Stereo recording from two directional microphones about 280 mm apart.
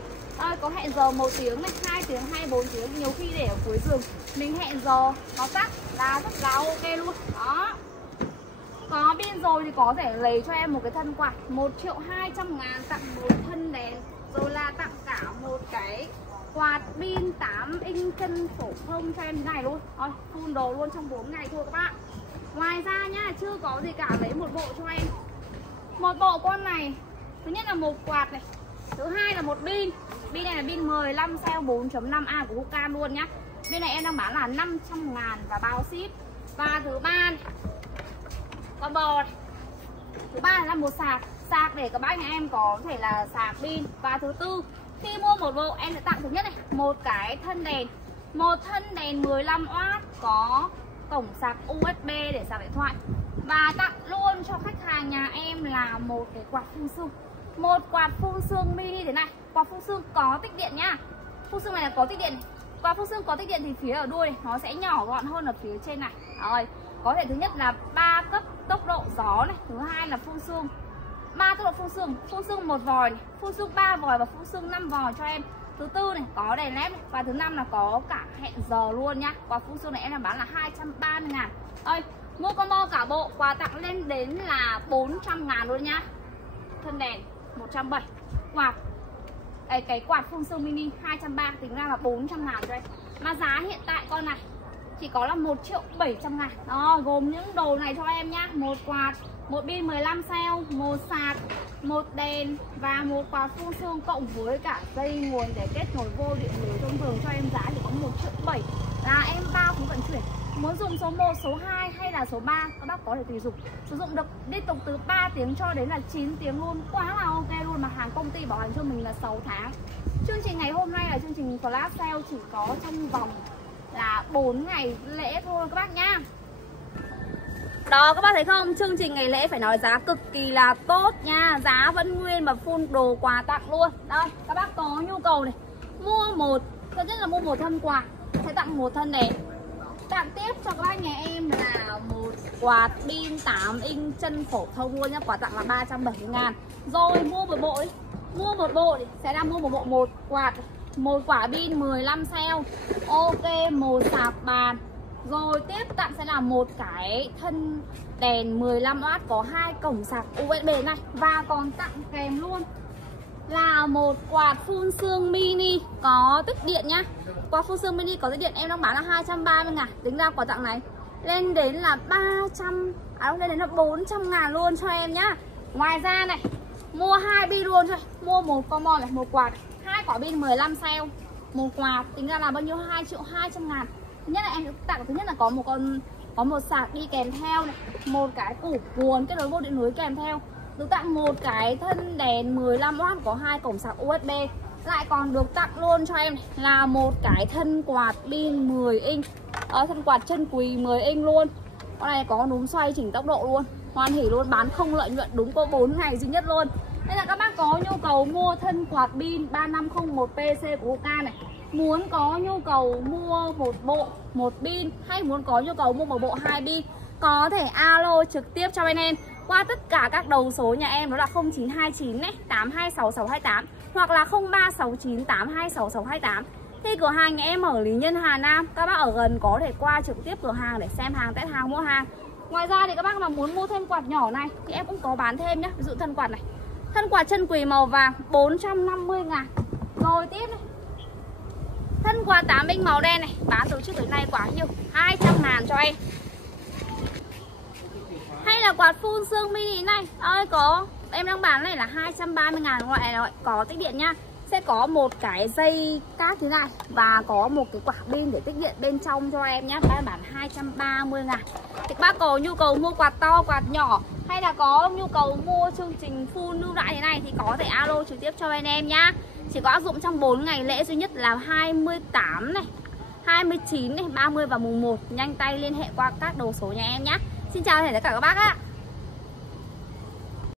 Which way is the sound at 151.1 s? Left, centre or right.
Centre.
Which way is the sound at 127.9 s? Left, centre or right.
Centre.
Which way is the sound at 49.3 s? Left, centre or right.
Centre.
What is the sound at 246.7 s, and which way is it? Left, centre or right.
Vehicle, right.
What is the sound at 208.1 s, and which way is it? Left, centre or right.
Speech, centre.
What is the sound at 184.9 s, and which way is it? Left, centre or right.
A woman's voice, centre.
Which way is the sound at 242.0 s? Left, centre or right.
Centre.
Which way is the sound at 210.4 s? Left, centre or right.
Centre.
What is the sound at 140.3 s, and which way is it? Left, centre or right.
Children playing, centre.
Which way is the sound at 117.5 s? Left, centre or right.
Centre.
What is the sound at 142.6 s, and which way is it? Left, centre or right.
Speech, centre.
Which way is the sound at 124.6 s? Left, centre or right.
Centre.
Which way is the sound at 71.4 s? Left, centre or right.
Centre.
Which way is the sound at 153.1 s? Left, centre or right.
Centre.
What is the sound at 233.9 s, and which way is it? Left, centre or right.
Speech, centre.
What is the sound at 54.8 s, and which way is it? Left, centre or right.
A woman's voice, centre.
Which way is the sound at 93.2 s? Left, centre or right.
Centre.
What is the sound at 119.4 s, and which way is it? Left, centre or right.
A woman's voice, centre.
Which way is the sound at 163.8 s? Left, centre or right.
Centre.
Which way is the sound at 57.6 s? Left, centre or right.
Centre.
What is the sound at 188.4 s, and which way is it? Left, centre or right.
Speech, centre.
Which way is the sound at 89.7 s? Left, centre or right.
Centre.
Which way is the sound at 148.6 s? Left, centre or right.
Centre.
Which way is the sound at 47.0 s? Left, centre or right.
Centre.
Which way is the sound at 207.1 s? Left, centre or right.
Centre.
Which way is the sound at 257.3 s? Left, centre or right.
Centre.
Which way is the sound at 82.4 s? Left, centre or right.
Centre.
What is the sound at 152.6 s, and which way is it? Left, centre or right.
Speech, right.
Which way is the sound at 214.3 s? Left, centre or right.
Centre.